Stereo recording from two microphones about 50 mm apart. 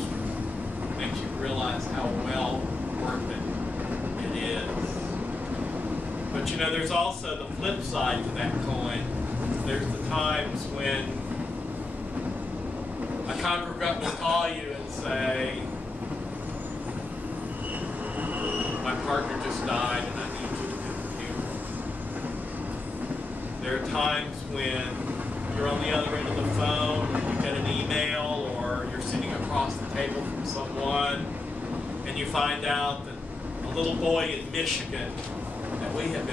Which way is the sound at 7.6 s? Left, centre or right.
Centre.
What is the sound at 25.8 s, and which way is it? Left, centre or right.
Speech, centre.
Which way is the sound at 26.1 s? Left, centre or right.
Right.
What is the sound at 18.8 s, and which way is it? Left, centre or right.
Vehicle, centre.